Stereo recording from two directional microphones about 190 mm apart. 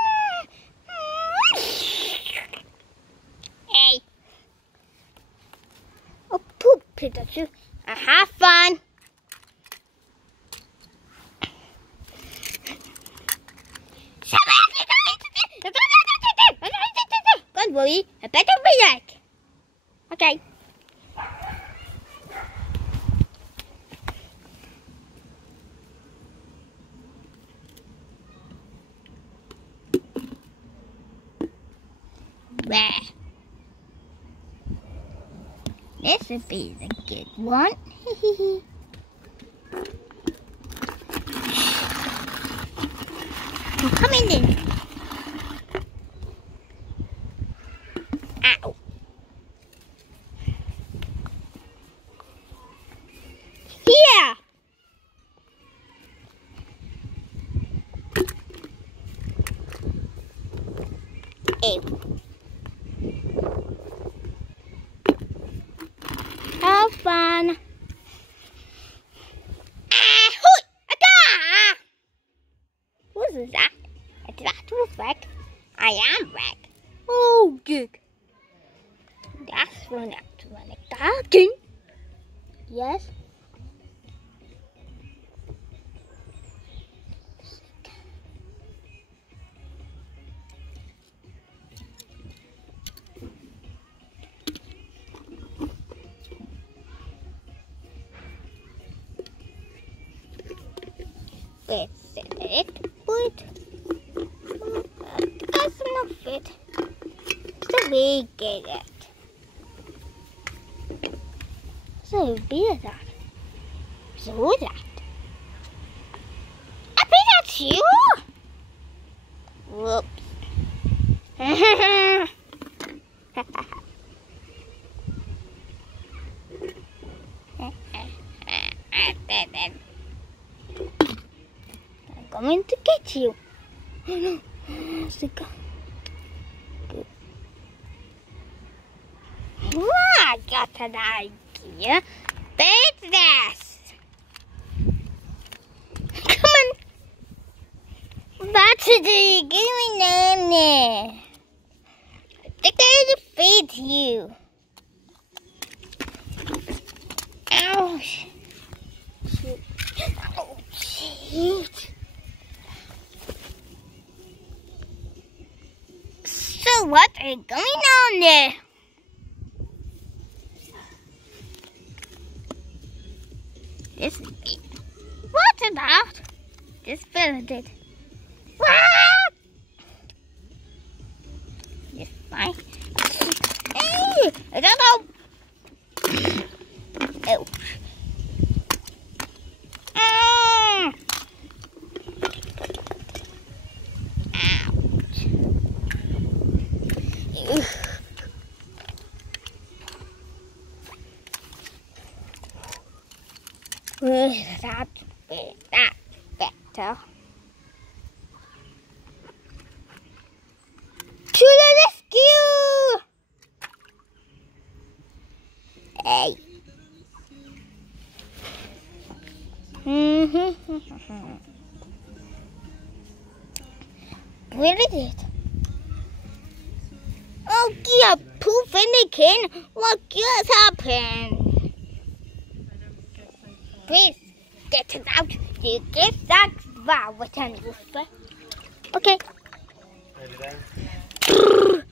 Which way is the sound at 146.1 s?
5° left (ahead or behind).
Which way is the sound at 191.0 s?
25° left (ahead or behind).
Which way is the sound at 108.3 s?
5° left (ahead or behind).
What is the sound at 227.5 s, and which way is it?
A child's voice, 15° left (ahead or behind).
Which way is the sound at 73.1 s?
10° left (ahead or behind).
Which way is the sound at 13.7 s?
5° left (ahead or behind).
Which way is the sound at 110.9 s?
50° left (ahead or behind).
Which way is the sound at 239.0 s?
10° left (ahead or behind).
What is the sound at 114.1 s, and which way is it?
Speech, 5° left (ahead or behind).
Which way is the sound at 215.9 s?
10° left (ahead or behind).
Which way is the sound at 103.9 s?
10° left (ahead or behind).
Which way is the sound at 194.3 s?
5° left (ahead or behind).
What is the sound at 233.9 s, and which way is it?
A child's voice, 10° left (ahead or behind).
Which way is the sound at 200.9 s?
5° left (ahead or behind).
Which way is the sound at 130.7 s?
20° left (ahead or behind).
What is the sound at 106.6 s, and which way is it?
Cutlery, 15° left (ahead or behind).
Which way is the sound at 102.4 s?
10° left (ahead or behind).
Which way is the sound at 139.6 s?
15° left (ahead or behind).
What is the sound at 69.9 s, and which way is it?
Baby laughter, 5° left (ahead or behind).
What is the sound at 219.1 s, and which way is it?
Music, 25° right (ahead or behind).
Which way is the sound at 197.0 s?
15° left (ahead or behind).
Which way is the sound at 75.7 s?
5° left (ahead or behind).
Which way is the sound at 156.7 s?
20° left (ahead or behind).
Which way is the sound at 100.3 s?
55° left (ahead or behind).